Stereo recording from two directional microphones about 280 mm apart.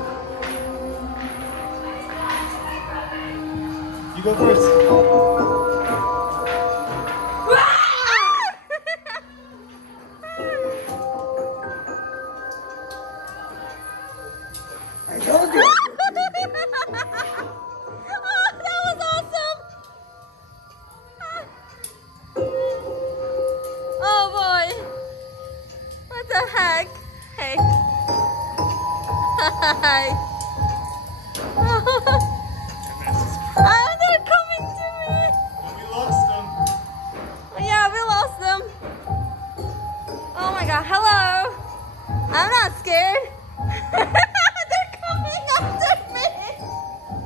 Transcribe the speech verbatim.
You go first. I told you. Oh, that was awesome. Oh boy. What the heck? Hey. Hi. Oh, they're coming to me. Oh, we lost them. Yeah, we lost them. Oh my god, hello. I'm not scared.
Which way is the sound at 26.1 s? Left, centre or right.
Centre.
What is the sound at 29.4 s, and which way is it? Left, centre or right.
Music, centre.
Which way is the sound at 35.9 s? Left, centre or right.
Left.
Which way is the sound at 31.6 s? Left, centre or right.
Centre.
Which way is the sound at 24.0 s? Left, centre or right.
Centre.